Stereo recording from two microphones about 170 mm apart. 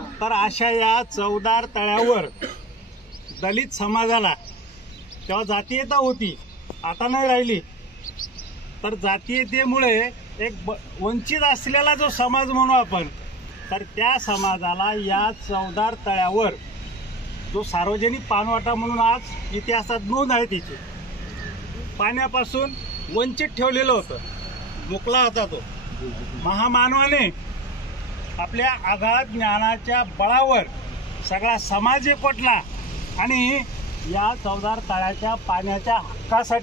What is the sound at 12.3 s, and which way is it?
Speech, 25° left (ahead or behind).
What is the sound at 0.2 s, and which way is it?
Speech, 40° left (ahead or behind).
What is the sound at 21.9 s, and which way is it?
Speech, 50° left (ahead or behind).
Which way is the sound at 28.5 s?
75° left (ahead or behind).